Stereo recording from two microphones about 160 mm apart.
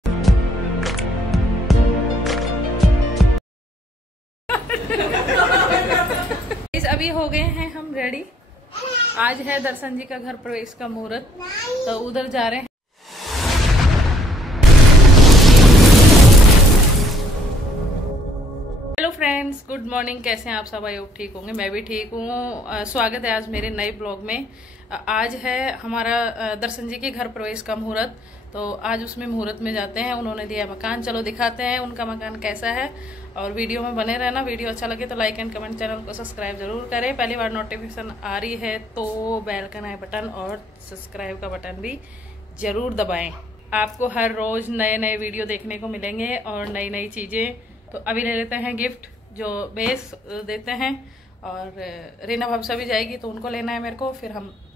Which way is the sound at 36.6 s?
5° right (ahead or behind).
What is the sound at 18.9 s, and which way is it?
A woman's voice, 10° right (ahead or behind).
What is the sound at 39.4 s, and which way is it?
A woman's voice, 5° right (ahead or behind).